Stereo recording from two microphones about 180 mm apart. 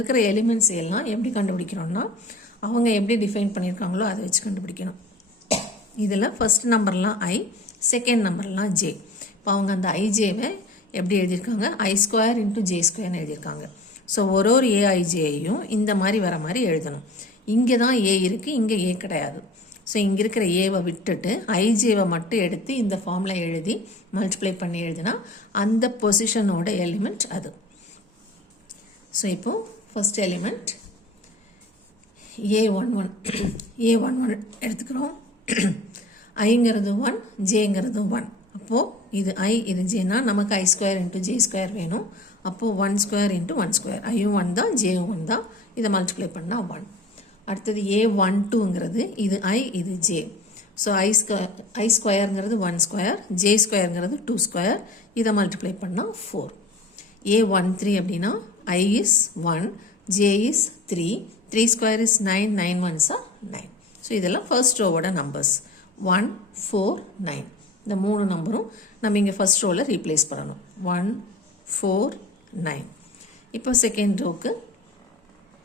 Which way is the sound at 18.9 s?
50° left (ahead or behind).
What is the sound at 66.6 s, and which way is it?
A woman's voice, 30° left (ahead or behind).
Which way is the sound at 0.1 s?
45° left (ahead or behind).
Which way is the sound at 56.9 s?
45° left (ahead or behind).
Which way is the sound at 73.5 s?
45° left (ahead or behind).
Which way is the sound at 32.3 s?
45° left (ahead or behind).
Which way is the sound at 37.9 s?
55° left (ahead or behind).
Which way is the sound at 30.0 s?
40° left (ahead or behind).